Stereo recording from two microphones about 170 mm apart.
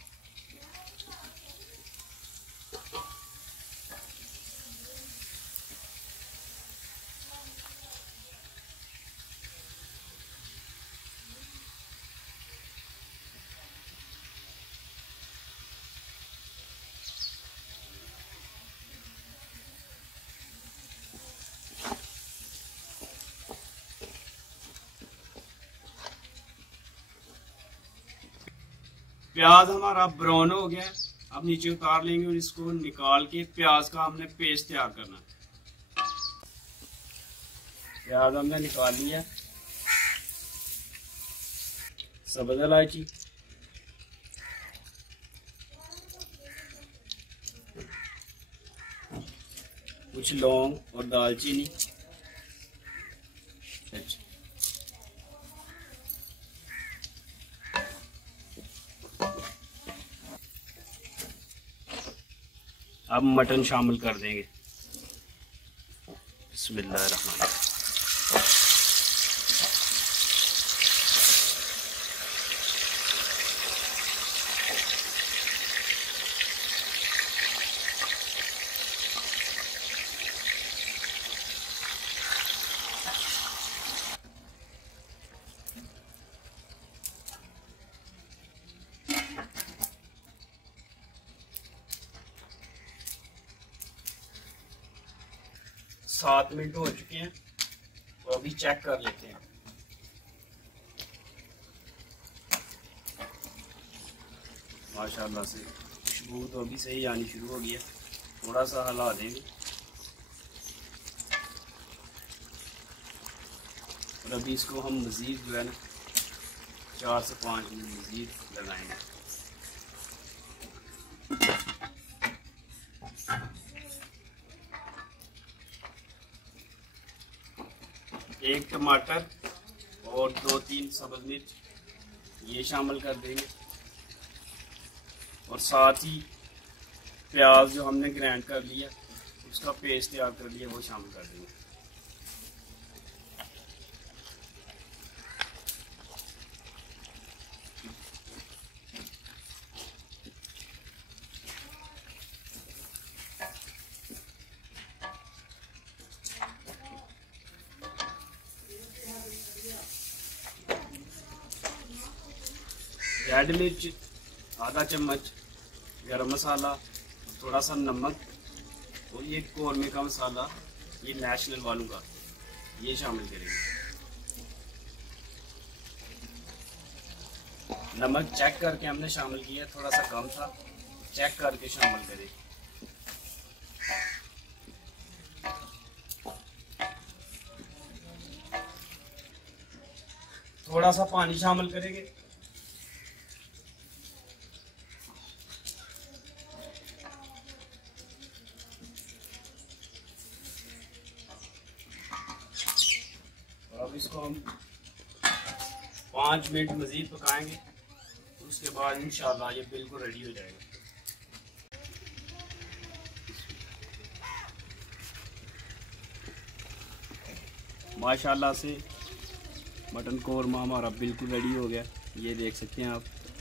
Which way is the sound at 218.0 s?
15° left (ahead or behind).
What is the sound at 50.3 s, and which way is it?
Speech, 25° left (ahead or behind).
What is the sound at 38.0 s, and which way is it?
Speech, 25° left (ahead or behind).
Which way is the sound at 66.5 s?
Centre (ahead or behind).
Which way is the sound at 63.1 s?
5° left (ahead or behind).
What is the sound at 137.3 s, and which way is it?
Speech, 20° left (ahead or behind).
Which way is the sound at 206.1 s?
5° left (ahead or behind).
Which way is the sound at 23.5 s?
Centre (ahead or behind).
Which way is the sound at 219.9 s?
20° left (ahead or behind).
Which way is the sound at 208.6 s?
Centre (ahead or behind).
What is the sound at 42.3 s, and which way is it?
Speech, 25° left (ahead or behind).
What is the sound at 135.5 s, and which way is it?
Speech, 25° left (ahead or behind).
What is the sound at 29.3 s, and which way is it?
Speech, 5° left (ahead or behind).